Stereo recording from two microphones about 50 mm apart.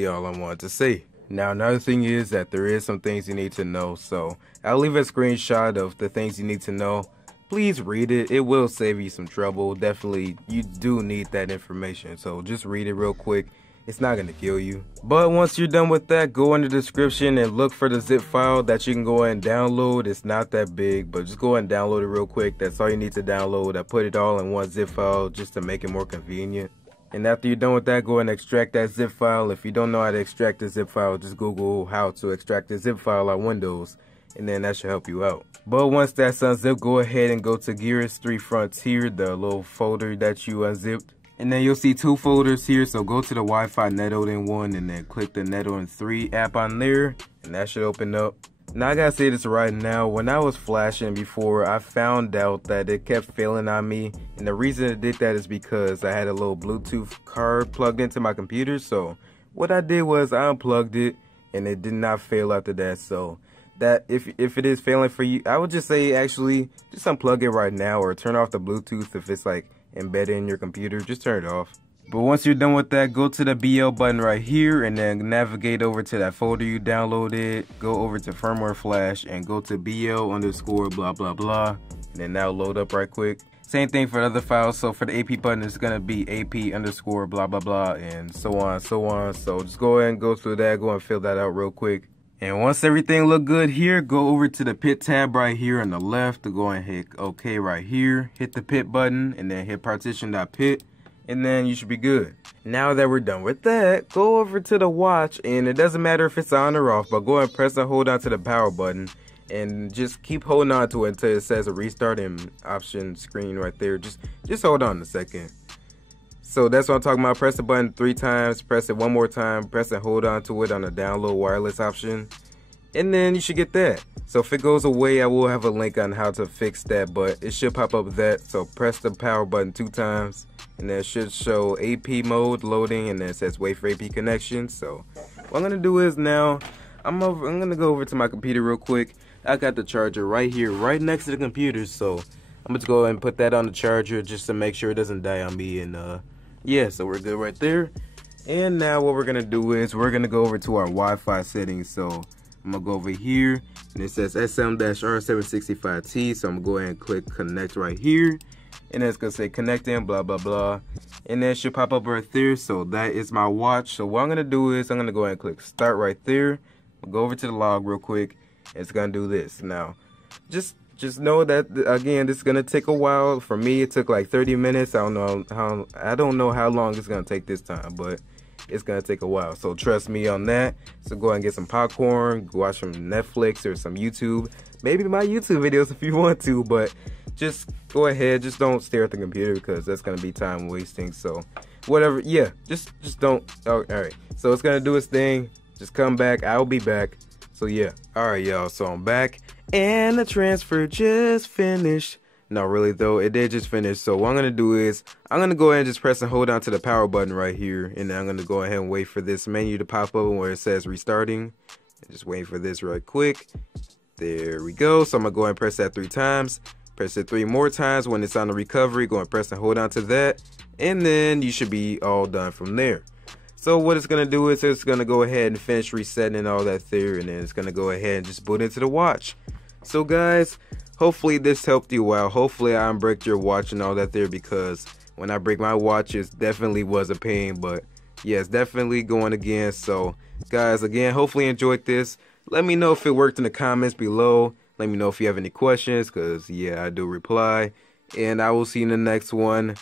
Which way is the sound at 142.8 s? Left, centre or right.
Right.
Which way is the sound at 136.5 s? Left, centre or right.
Left.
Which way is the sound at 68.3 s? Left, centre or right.
Right.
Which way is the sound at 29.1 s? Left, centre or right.
Left.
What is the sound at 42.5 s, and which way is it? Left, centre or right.
Speech, left.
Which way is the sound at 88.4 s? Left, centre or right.
Left.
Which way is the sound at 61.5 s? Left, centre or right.
Right.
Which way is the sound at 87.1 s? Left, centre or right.
Left.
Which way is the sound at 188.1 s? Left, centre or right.
Centre.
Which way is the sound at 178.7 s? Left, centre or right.
Right.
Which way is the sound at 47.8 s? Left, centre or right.
Centre.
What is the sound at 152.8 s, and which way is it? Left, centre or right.
Speech, left.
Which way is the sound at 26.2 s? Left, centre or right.
Left.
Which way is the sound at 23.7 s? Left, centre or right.
Left.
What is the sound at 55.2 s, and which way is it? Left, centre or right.
Speech, right.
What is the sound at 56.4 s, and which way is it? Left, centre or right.
Speech, right.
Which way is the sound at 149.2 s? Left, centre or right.
Left.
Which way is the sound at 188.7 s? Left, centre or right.
Right.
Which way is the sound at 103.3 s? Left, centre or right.
Centre.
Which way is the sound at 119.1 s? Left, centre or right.
Left.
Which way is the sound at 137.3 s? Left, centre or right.
Left.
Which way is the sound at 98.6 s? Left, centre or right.
Centre.